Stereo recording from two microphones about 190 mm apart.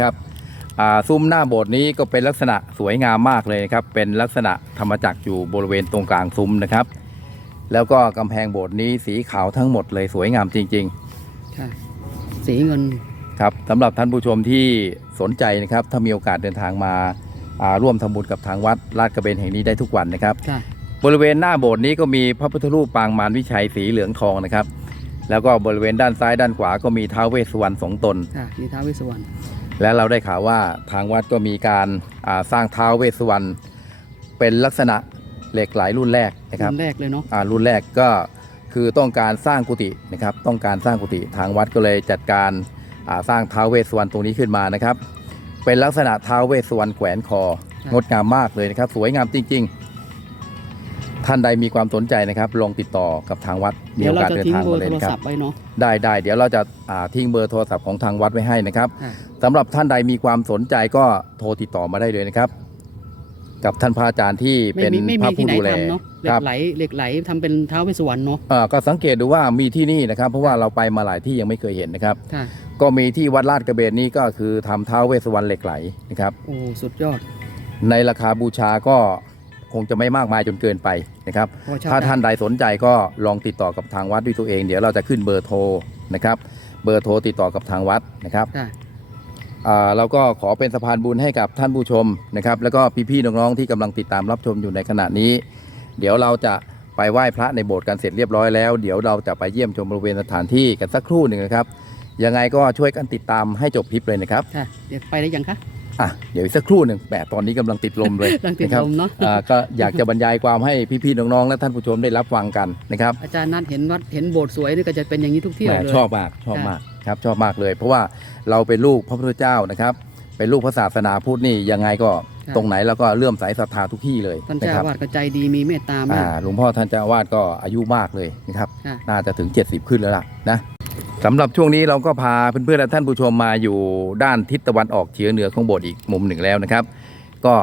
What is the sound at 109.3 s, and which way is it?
Speech, 25° left (ahead or behind).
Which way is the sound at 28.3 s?
50° right (ahead or behind).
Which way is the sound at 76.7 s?
55° right (ahead or behind).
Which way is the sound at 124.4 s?
50° right (ahead or behind).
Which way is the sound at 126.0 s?
20° left (ahead or behind).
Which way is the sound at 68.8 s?
25° left (ahead or behind).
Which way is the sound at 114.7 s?
55° right (ahead or behind).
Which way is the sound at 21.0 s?
5° left (ahead or behind).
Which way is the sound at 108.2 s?
45° right (ahead or behind).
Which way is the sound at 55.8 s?
20° left (ahead or behind).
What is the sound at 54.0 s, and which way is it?
Speech, 35° right (ahead or behind).